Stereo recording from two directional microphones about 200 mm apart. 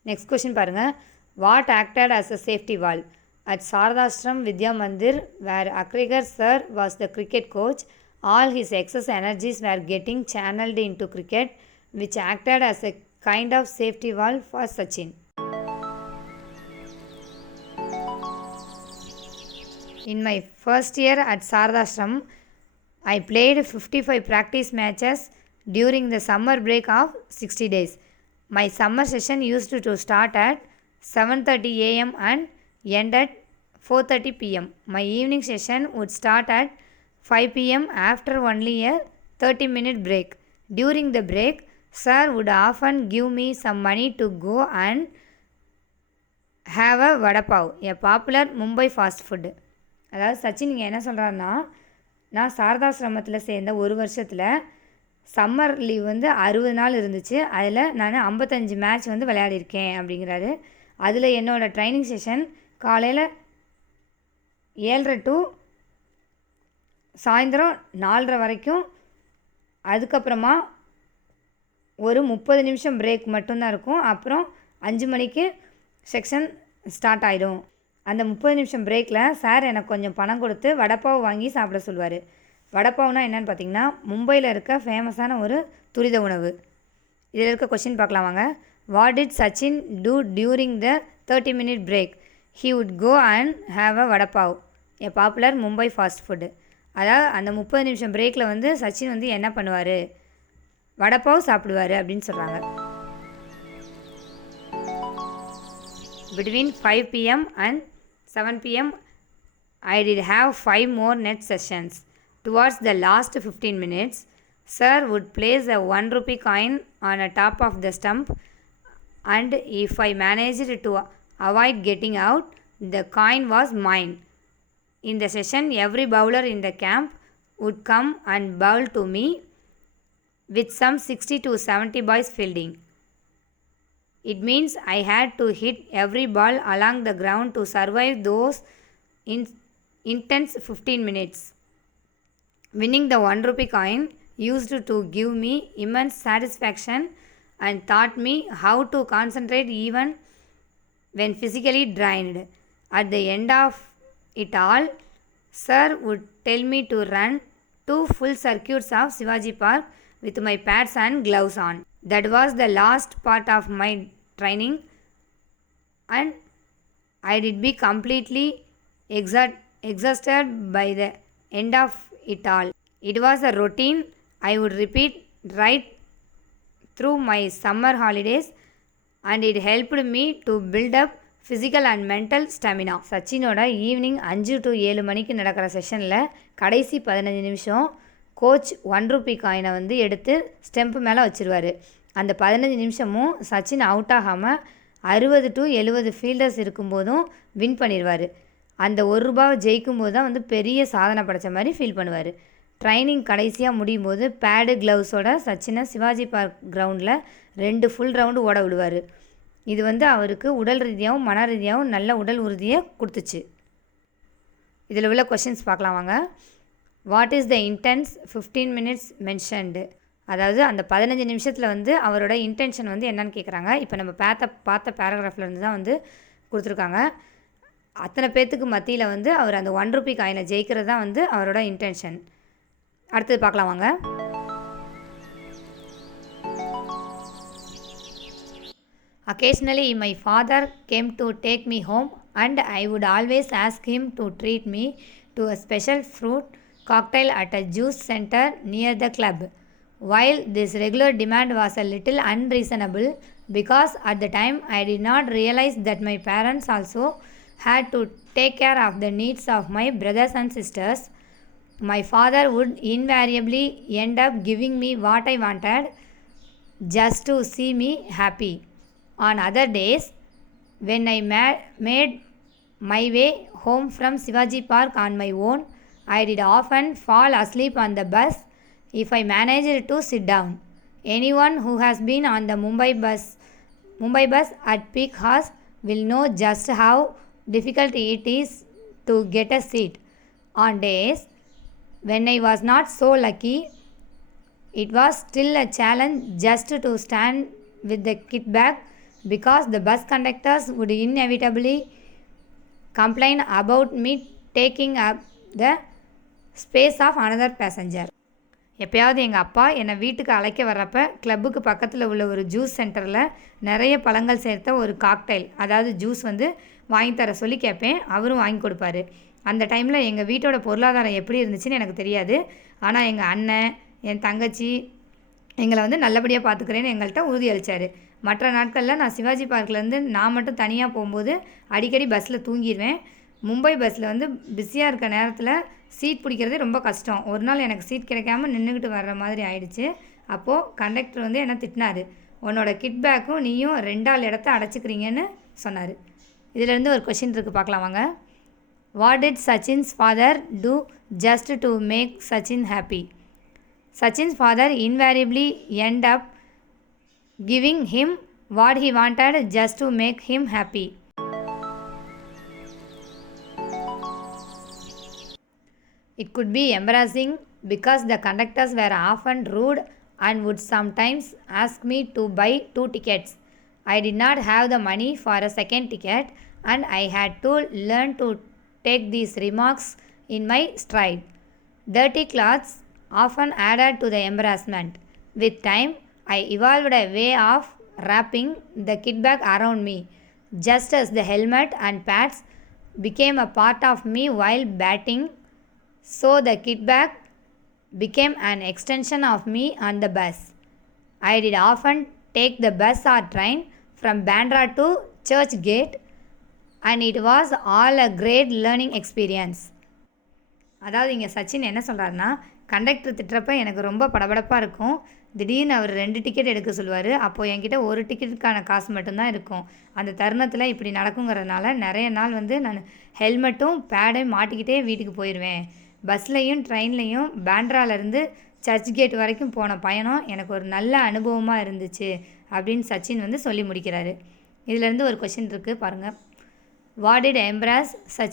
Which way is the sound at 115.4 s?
55° left (ahead or behind).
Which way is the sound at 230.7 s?
50° left (ahead or behind).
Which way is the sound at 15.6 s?
Centre (ahead or behind).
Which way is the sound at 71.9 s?
35° left (ahead or behind).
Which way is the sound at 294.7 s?
45° left (ahead or behind).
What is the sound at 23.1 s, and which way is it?
A woman's voice, 40° left (ahead or behind).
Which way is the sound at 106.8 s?
55° left (ahead or behind).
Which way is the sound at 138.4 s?
55° left (ahead or behind).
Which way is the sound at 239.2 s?
50° left (ahead or behind).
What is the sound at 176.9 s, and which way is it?
A woman's voice, 55° left (ahead or behind).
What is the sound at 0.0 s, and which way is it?
A woman's voice, 40° left (ahead or behind).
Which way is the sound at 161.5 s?
55° left (ahead or behind).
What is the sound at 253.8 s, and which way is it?
A woman's voice, 50° left (ahead or behind).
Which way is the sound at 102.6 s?
Centre (ahead or behind).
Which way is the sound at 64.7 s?
40° left (ahead or behind).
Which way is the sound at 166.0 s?
55° left (ahead or behind).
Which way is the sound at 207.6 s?
45° left (ahead or behind).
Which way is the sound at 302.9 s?
45° left (ahead or behind).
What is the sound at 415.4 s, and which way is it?
A woman's voice, 45° left (ahead or behind).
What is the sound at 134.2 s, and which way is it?
A woman's voice, 55° left (ahead or behind).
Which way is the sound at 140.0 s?
55° left (ahead or behind).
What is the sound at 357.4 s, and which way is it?
Speech, 45° left (ahead or behind).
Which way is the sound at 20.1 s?
50° left (ahead or behind).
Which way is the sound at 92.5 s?
45° left (ahead or behind).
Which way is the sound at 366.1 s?
40° left (ahead or behind).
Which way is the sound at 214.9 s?
50° left (ahead or behind).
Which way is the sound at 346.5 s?
45° left (ahead or behind).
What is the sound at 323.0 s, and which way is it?
A woman's voice, 50° left (ahead or behind).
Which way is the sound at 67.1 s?
40° left (ahead or behind).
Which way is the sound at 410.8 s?
45° left (ahead or behind).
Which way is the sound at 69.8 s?
40° left (ahead or behind).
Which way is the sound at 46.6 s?
50° left (ahead or behind).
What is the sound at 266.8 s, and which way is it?
A woman's voice, 45° left (ahead or behind).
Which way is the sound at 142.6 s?
55° left (ahead or behind).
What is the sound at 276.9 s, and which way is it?
A woman's voice, 50° left (ahead or behind).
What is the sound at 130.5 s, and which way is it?
A woman's voice, 55° left (ahead or behind).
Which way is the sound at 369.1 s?
45° left (ahead or behind).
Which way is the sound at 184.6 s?
45° left (ahead or behind).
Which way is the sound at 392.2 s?
40° left (ahead or behind).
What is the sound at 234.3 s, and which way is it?
Music, centre (ahead or behind).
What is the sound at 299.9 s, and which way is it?
A woman's voice, 45° left (ahead or behind).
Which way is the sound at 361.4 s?
Centre (ahead or behind).